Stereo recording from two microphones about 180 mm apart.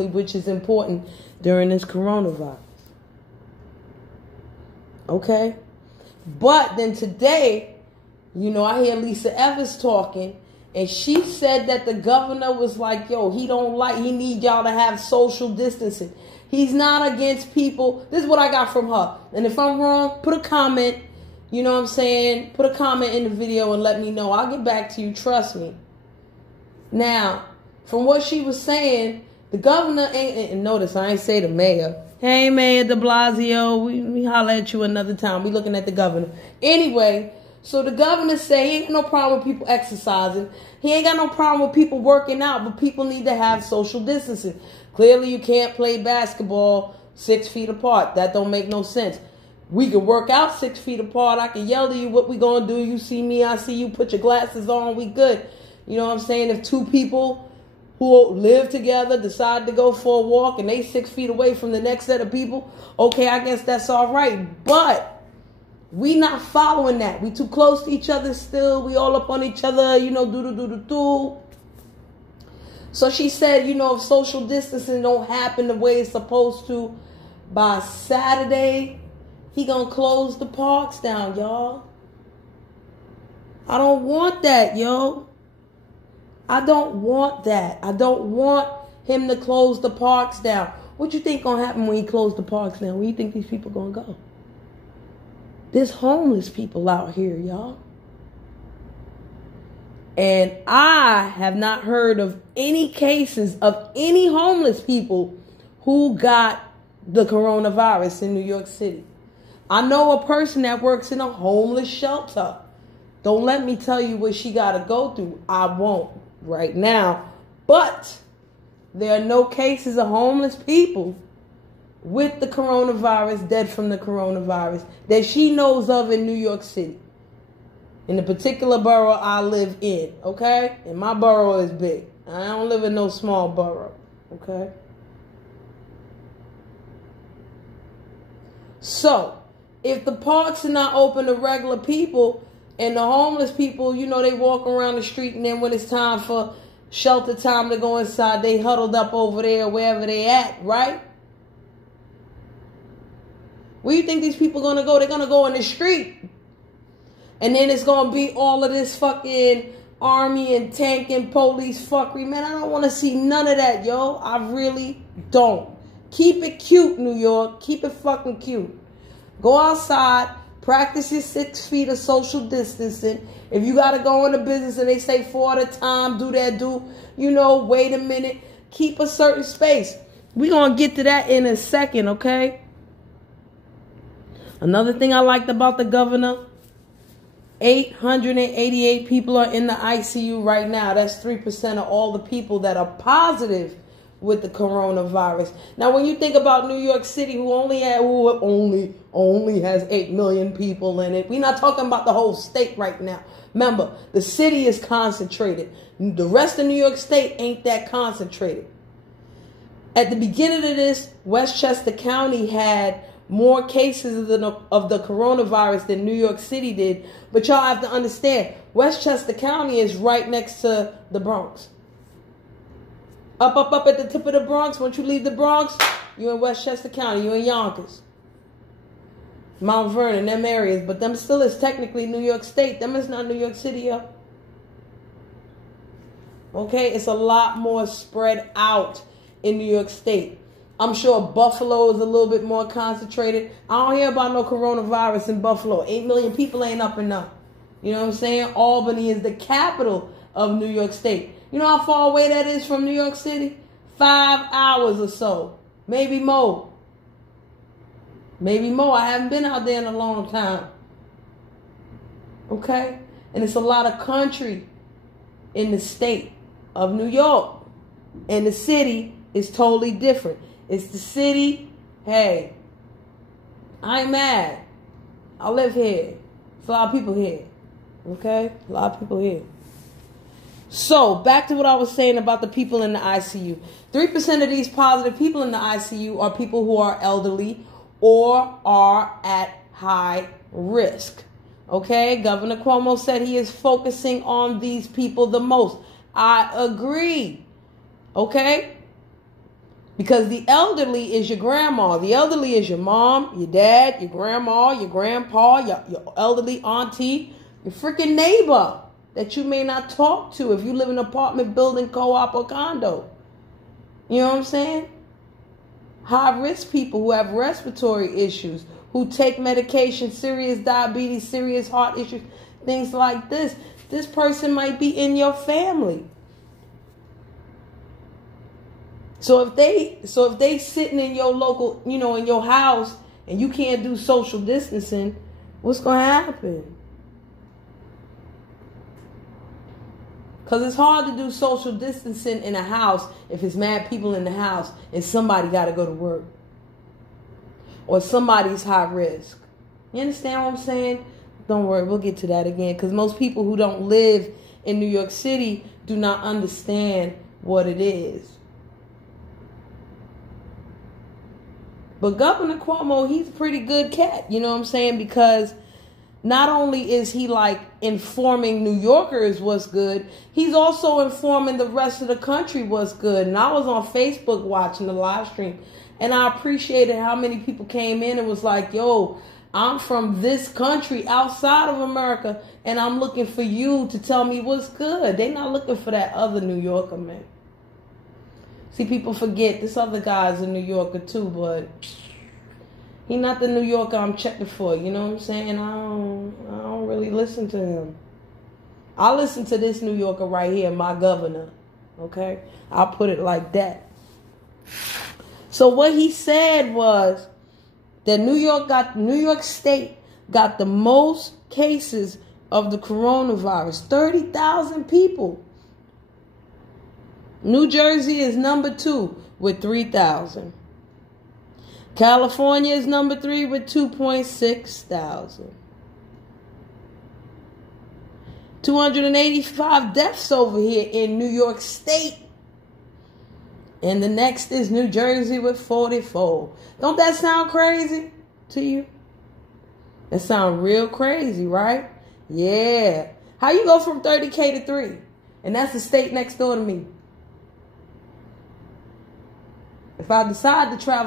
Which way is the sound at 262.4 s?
25° left (ahead or behind).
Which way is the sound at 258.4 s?
25° left (ahead or behind).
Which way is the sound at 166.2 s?
25° left (ahead or behind).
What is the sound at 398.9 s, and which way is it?
Speech, 25° left (ahead or behind).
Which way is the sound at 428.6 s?
25° left (ahead or behind).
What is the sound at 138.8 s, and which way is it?
Speech, 25° left (ahead or behind).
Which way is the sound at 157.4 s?
25° left (ahead or behind).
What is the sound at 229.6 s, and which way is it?
Speech, 30° left (ahead or behind).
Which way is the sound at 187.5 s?
10° left (ahead or behind).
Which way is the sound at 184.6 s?
10° left (ahead or behind).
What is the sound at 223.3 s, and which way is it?
Speech, 30° left (ahead or behind).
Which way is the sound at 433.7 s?
25° left (ahead or behind).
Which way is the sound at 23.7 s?
25° left (ahead or behind).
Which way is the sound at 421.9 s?
25° left (ahead or behind).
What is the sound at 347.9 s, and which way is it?
Speech, 25° left (ahead or behind).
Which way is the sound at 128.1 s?
25° left (ahead or behind).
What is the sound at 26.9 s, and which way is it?
A woman's voice, 30° left (ahead or behind).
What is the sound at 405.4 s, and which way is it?
Speech, 15° left (ahead or behind).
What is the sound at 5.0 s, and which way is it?
Speech, 20° left (ahead or behind).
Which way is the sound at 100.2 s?
10° left (ahead or behind).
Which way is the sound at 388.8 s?
25° left (ahead or behind).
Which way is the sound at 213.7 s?
25° left (ahead or behind).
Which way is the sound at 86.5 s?
25° left (ahead or behind).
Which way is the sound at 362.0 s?
25° left (ahead or behind).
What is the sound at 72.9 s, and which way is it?
A woman's voice, 20° left (ahead or behind).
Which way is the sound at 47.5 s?
25° left (ahead or behind).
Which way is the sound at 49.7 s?
30° left (ahead or behind).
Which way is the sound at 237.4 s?
30° left (ahead or behind).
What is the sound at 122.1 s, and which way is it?
Speech, 30° left (ahead or behind).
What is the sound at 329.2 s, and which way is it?
A woman's voice, 25° left (ahead or behind).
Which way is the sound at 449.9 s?
25° left (ahead or behind).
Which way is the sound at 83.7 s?
30° left (ahead or behind).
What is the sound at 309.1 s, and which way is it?
A woman's voice, 20° left (ahead or behind).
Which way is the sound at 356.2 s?
30° left (ahead or behind).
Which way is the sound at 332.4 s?
30° left (ahead or behind).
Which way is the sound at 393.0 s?
25° left (ahead or behind).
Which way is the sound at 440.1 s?
25° left (ahead or behind).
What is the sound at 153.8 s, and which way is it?
A woman's voice, 25° left (ahead or behind).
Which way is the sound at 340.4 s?
25° left (ahead or behind).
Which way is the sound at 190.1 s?
20° left (ahead or behind).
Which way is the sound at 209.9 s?
30° left (ahead or behind).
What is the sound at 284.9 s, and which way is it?
A woman's voice, 25° left (ahead or behind).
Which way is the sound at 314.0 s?
20° left (ahead or behind).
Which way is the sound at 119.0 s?
20° left (ahead or behind).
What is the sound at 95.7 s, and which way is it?
Speech, 5° left (ahead or behind).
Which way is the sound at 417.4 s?
20° left (ahead or behind).